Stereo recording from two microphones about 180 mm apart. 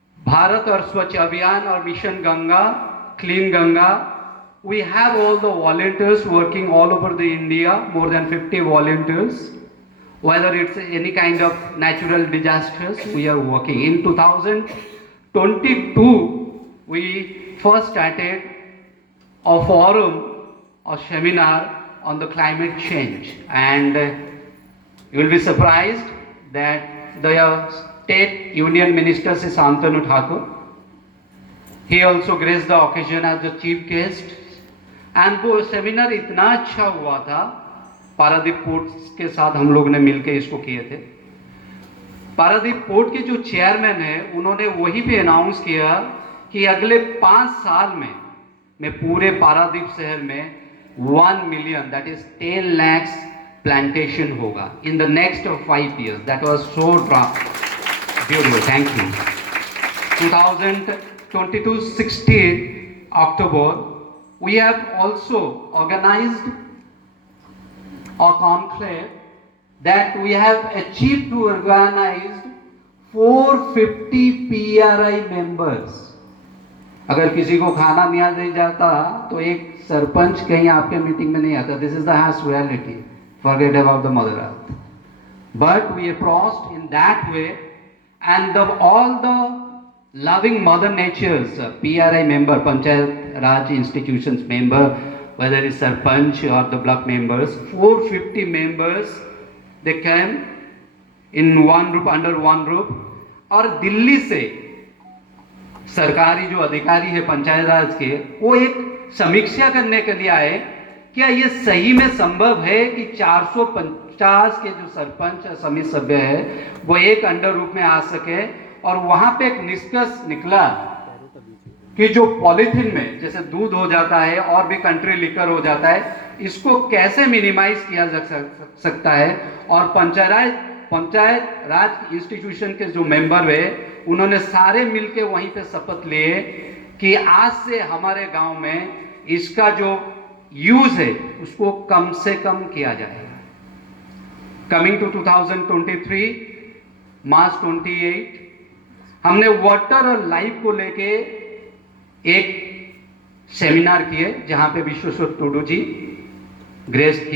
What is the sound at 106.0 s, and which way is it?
Speech, 55° left (ahead or behind).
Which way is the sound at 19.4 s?
60° left (ahead or behind).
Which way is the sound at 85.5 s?
55° left (ahead or behind).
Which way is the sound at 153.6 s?
55° left (ahead or behind).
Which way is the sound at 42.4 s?
60° left (ahead or behind).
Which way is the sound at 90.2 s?
60° left (ahead or behind).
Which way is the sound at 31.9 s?
65° left (ahead or behind).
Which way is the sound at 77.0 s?
60° left (ahead or behind).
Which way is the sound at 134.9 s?
60° left (ahead or behind).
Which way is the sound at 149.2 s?
55° left (ahead or behind).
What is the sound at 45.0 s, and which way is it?
A man's voice, 60° left (ahead or behind).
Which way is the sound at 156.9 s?
55° left (ahead or behind).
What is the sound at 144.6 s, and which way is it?
Speech, 60° left (ahead or behind).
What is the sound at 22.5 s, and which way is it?
A man's voice, 60° left (ahead or behind).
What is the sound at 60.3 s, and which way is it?
A man's voice, 60° left (ahead or behind).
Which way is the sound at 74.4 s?
55° left (ahead or behind).